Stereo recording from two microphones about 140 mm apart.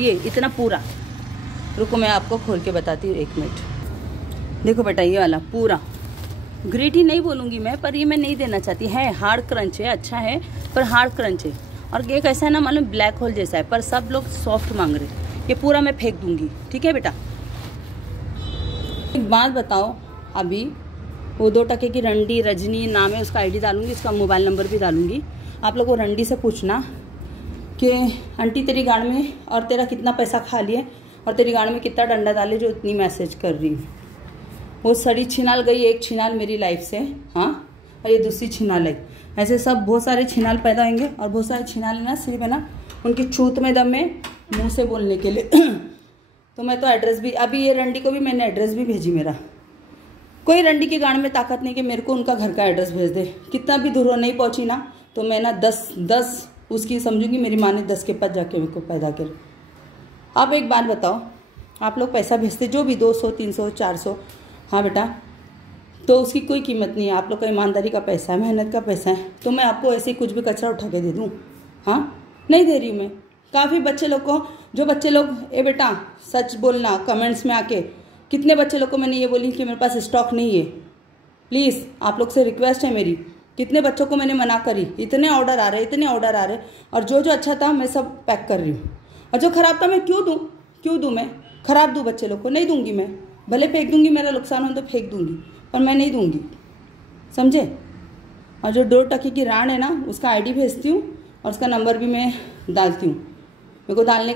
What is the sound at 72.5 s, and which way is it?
A woman's voice, 45° left (ahead or behind).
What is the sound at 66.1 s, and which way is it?
A woman's voice, 50° left (ahead or behind).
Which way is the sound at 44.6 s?
40° left (ahead or behind).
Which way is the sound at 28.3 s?
50° left (ahead or behind).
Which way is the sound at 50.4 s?
55° left (ahead or behind).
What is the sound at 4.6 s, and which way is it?
Speech, 10° right (ahead or behind).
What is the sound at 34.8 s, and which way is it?
Speech, 60° left (ahead or behind).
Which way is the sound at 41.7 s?
40° left (ahead or behind).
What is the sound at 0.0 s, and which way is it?
Speech, 15° right (ahead or behind).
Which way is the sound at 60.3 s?
40° left (ahead or behind).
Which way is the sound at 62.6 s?
50° left (ahead or behind).